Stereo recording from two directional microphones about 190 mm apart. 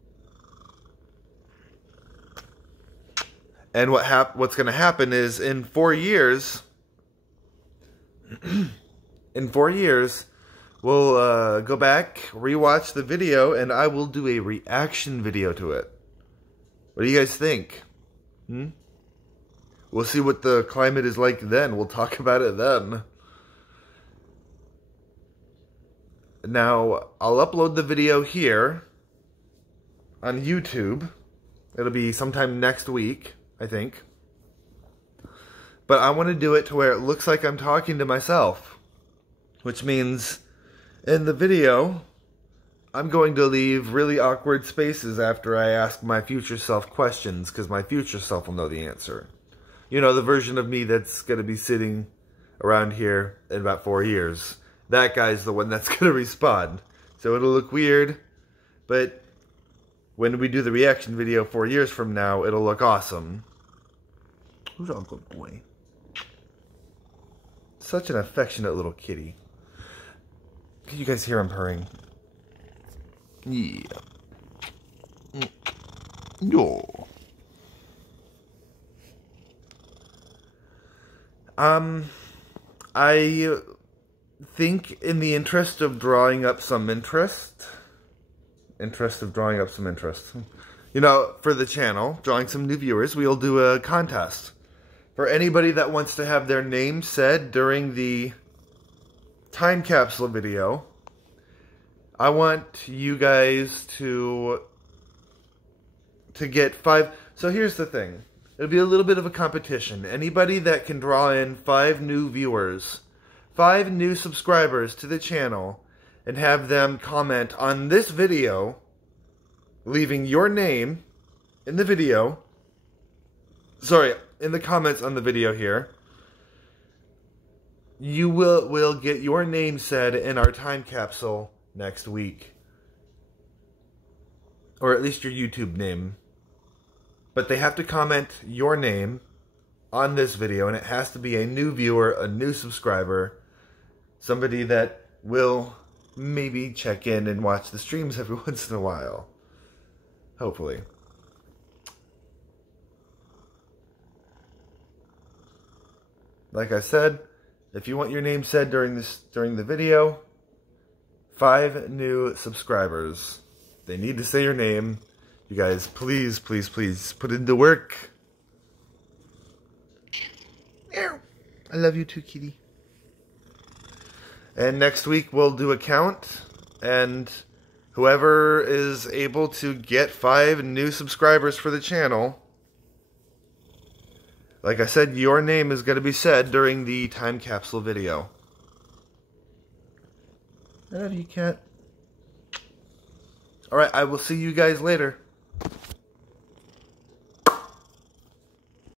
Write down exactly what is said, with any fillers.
And what hap- what's going to happen is in four years, in four years, we'll uh, go back, rewatch the video, and I will do a reaction video to it. What do you guys think? Hmm? We'll see what the climate is like then. We'll talk about it then. Now, I'll upload the video here on YouTube. It'll be sometime next week, I think. But I want to do it to where it looks like I'm talking to myself. Which means, in the video, I'm going to leave really awkward spaces after I ask my future self questions, because my future self will know the answer. You know, the version of me that's going to be sitting around here in about four years. That guy's the one that's going to respond. So it'll look weird, but when we do the reaction video four years from now, it'll look awesome. Who's our good boy? Such an affectionate little kitty. Can you guys hear him purring? Yeah. No. Um, I think in the interest of drawing up some interest, interest of drawing up some interest, you know, for the channel, drawing some new viewers, we'll do a contest. For anybody that wants to have their name said during the time capsule video, I want you guys to to get five. So here's the thing. It'll be a little bit of a competition. Anybody that can draw in five new viewers, five new subscribers to the channel, and have them comment on this video, leaving your name in the video, sorry, in the comments on the video here, you will, will get your name said in our time capsule next week. Or at least your YouTube name. But they have to comment your name on this video, and it has to be a new viewer, a new subscriber, somebody that will maybe check in and watch the streams every once in a while. Hopefully. Like I said, if you want your name said during this during the video, five new subscribers. They need to say your name. You guys, please, please, please put into work. I love you too, kitty. And next week we'll do a count, and whoever is able to get five new subscribers for the channel, like I said, your name is going to be said during the time capsule video. I love you, cat. Alright, I will see you guys later.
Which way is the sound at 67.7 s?
5° left (ahead or behind).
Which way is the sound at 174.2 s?
10° left (ahead or behind).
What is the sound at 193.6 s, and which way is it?
Speech, 10° left (ahead or behind).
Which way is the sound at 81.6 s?
10° left (ahead or behind).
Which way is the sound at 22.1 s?
10° left (ahead or behind).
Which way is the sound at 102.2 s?
10° left (ahead or behind).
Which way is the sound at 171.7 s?
Centre (ahead or behind).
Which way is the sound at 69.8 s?
10° left (ahead or behind).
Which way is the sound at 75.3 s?
20° left (ahead or behind).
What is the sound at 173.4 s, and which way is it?
Cat, 40° right (ahead or behind).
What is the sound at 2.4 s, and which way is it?
Purr, 15° right (ahead or behind).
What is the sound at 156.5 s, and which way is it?
Speech, 10° left (ahead or behind).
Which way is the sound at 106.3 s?
5° left (ahead or behind).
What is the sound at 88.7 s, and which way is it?
Speech, 10° left (ahead or behind).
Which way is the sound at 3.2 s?
15° right (ahead or behind).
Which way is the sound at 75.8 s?
Centre (ahead or behind).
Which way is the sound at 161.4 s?
10° left (ahead or behind).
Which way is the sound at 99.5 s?
5° left (ahead or behind).